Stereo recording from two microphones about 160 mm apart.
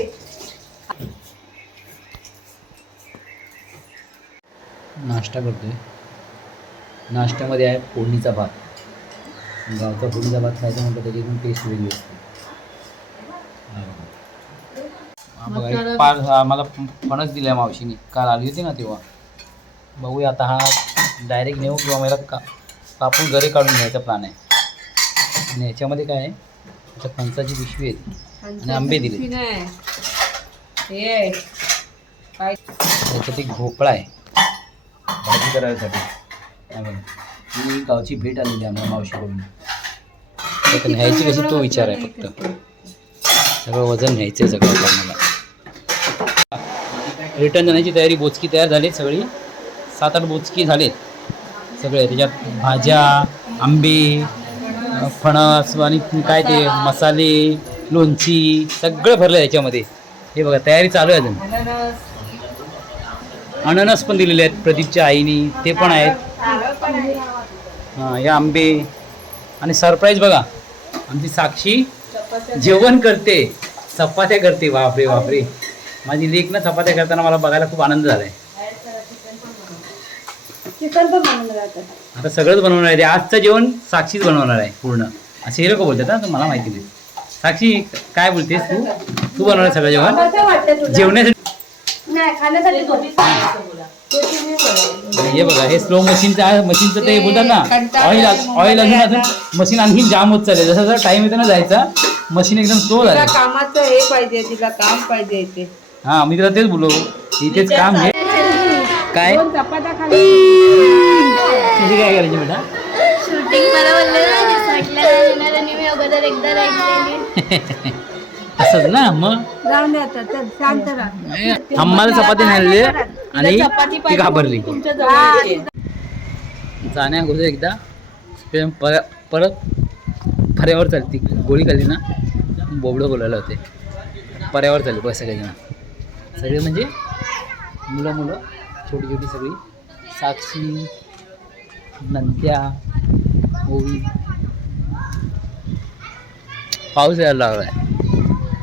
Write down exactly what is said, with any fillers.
नाश्ता करतोय. नाश्त्यामध्ये आहे फोडणीचा भात. गावचा फोडणीचा भात खायचा म्हटलं त्याची एकदम टेस्ट वेगळी असते. पाच आम्हाला फणस दिला मावशीने, काल आली होती ना तेव्हा. बघूया आता हा डायरेक्ट नेऊ किंवा मला का कापून घरी काढून घ्यायचा प्लॅन आहे. आणि याच्यामध्ये काय आहे, फणसाची पिशवी आहे आणि आंबे दिले. त्याच्यात एक भोपळा आहे भाजी करायसाठी. ही गावची भेट आलेली आम्हाला मावशीकडून. तर न्यायची कशी तो विचार आहे फक्त. सगळं वजन न्यायचं आहे सगळं कामाला. रिटर्न जाण्याची तयारी. बोचकी तयार झाली सगळी. सात आठ बोचकी झालेत सगळे. त्याच्यात भाज्या, आंबे, फणस आणि काय ते मसाले, लोणची सगळं भरलं याच्यामध्ये. हे बघा तयारी चालू आहे अजून. अननस पण दिलेले आहेत प्रदीपच्या आईनी, ते पण आहेत. हां या आंबे. आणि सरप्राईज बघा, आमची साक्षी जेवण करते, चपात्या करते. बापरे बापरे, माझी लेक ना चपात्या करताना मला बघायला खूप आनंद झाला आहे. आता सगळंच बनवणार आहे. आजचं जेवण साक्षीच बनवणार आहे पूर्ण. असे हे लोक बोलतात ना, मला माहिती नाही. साक्षी काय बोलतेस तू? तू बनवणार सगळं जेवण जेवण्यासाठी? हे बघा हे स्लो मशीनचं मशीनचं ते बोलतात ना, ऑइल ऑइल अजून अजून मशीन आणखी जाम होत चालेल. जसं जसं टाइम येतो ना जायचा, मशीन एकदम स्लो झाली. कामाचं हे पाहिजे, तिला काम पाहिजे इथे. हा मी तिला तेच बोललो, इथेच काम घे. काय चपात्या खाली तुझी काय करायची बेटा? शूटिंग मला अगोदर एकदा राहिलेली असंच ना. मग आम्हाला चपाती आणली आणि ती घाबरली. जाण्या अगोदर एकदा परत परत पर्यावर चालती. गोळी खाल्ली ना बोबडं बोलायला होते. पर्यावर चालली बस सगळे जण, सगळे म्हणजे मुलं मुलं छोटी छोटी सगळी. साक्षी, नंत्या, ओवी. पाऊस यायला लागला आहे.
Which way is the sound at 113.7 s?
Centre (ahead or behind).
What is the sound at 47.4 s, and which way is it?
A man's voice, centre (ahead or behind).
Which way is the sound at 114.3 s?
15° right (ahead or behind).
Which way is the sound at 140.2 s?
25° right (ahead or behind).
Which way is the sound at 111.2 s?
10° left (ahead or behind).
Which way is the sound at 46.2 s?
15° right (ahead or behind).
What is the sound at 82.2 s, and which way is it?
Speech, 5° left (ahead or behind).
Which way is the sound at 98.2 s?
10° right (ahead or behind).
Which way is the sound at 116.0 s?
35° right (ahead or behind).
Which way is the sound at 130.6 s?
5° left (ahead or behind).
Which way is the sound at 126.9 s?
Centre (ahead or behind).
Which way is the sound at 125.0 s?
5° right (ahead or behind).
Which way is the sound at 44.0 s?
5° left (ahead or behind).